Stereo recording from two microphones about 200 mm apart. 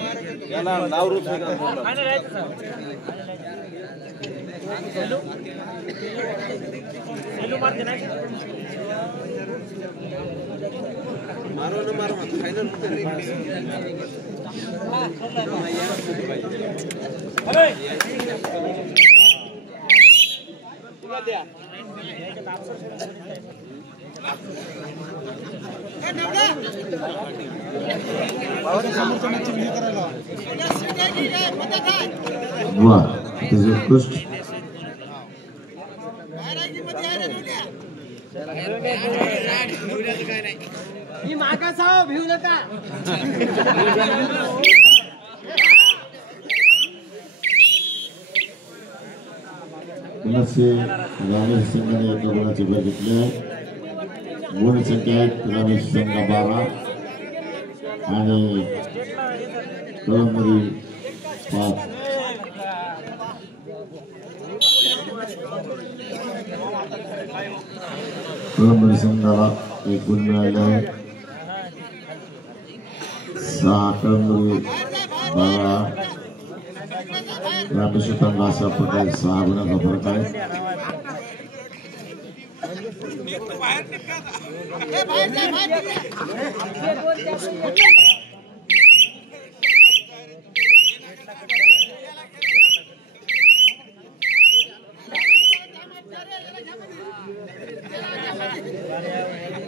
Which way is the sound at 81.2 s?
40° left (ahead or behind).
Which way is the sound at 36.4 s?
50° left (ahead or behind).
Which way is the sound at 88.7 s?
10° right (ahead or behind).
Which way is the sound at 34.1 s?
40° left (ahead or behind).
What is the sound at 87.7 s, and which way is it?
Speech, 10° right (ahead or behind).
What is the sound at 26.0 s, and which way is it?
Speech, 60° left (ahead or behind).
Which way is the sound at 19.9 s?
10° left (ahead or behind).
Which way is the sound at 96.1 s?
60° left (ahead or behind).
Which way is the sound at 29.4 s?
35° right (ahead or behind).